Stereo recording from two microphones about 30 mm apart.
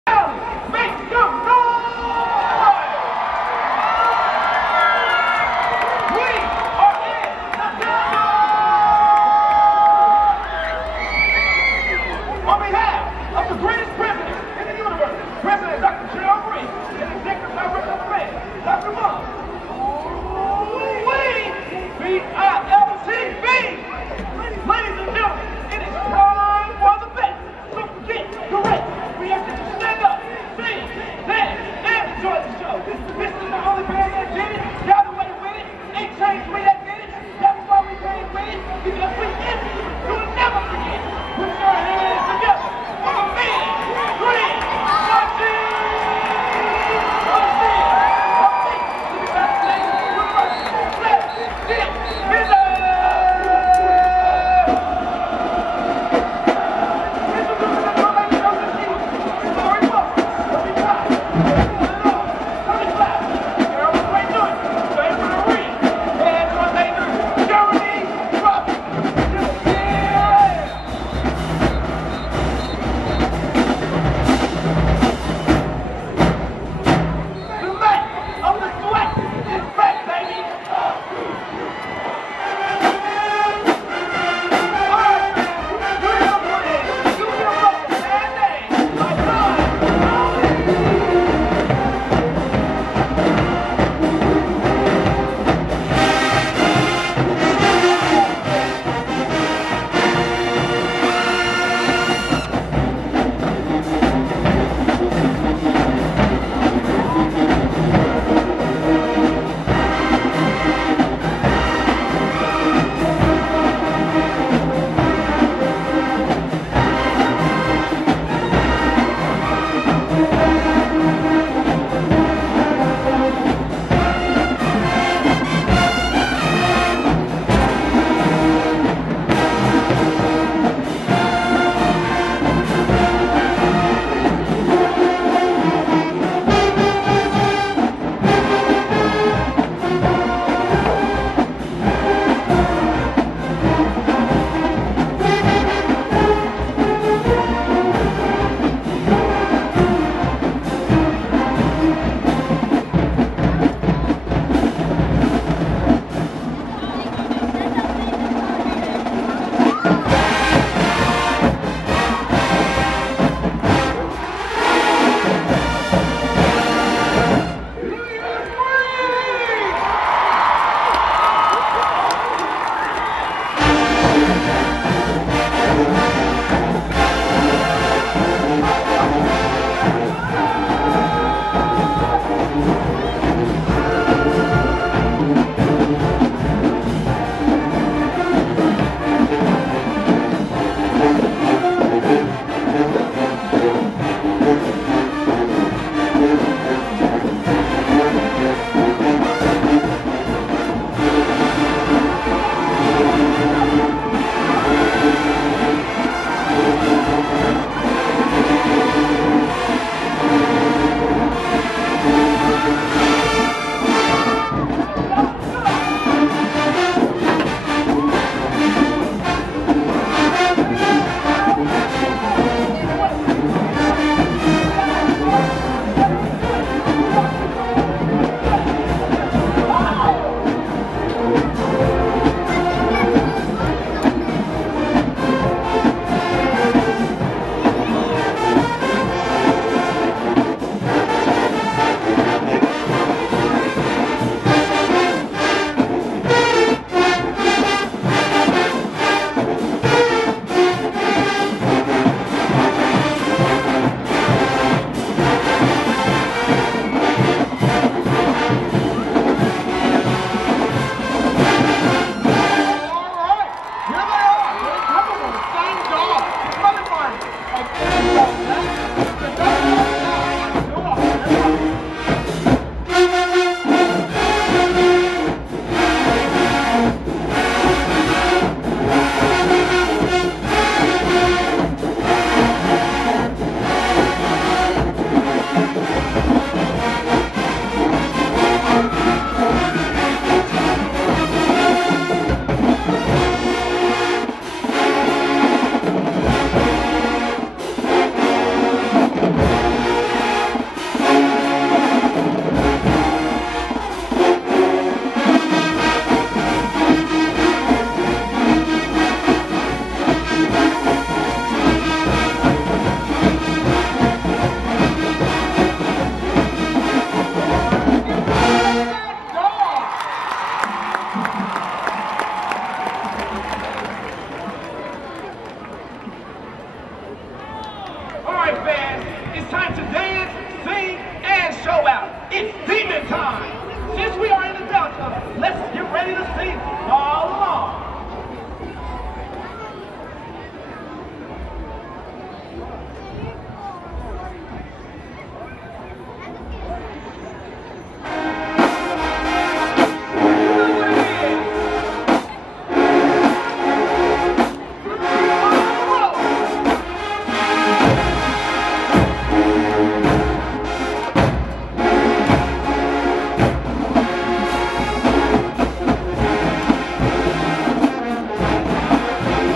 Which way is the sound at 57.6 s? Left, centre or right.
Centre.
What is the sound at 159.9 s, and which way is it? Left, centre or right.
Music, centre.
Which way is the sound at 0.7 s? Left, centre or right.
Centre.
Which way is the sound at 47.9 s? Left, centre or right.
Centre.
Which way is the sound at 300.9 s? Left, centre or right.
Centre.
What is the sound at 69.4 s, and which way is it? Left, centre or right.
Music, centre.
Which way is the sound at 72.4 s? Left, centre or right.
Centre.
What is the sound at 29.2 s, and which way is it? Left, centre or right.
Chatter, right.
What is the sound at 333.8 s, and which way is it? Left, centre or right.
Chatter, right.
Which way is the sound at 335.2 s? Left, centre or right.
Right.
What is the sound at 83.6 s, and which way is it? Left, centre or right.
Music, centre.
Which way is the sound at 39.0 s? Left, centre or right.
Right.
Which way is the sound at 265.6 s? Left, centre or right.
Right.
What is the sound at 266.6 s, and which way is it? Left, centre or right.
Run, right.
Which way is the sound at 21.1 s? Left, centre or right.
Right.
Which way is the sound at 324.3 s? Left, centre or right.
Centre.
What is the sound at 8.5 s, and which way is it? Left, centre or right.
Crowd, right.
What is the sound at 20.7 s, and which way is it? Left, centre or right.
Chatter, right.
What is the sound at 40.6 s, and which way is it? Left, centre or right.
Chatter, centre.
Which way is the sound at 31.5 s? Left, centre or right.
Right.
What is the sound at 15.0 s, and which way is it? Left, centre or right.
Chatter, right.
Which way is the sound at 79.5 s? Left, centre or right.
Centre.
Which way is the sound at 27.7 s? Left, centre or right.
Right.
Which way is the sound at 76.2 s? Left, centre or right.
Centre.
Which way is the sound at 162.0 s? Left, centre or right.
Centre.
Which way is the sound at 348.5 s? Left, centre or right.
Centre.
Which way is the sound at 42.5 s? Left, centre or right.
Left.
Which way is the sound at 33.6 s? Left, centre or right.
Right.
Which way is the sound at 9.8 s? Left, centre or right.
Right.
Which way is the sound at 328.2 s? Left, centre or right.
Right.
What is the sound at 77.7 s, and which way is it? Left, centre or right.
Chatter, right.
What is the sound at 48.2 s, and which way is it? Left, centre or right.
Crowd, centre.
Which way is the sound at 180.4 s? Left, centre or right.
Centre.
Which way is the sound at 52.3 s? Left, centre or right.
Centre.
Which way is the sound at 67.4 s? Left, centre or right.
Right.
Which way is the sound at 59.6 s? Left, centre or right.
Centre.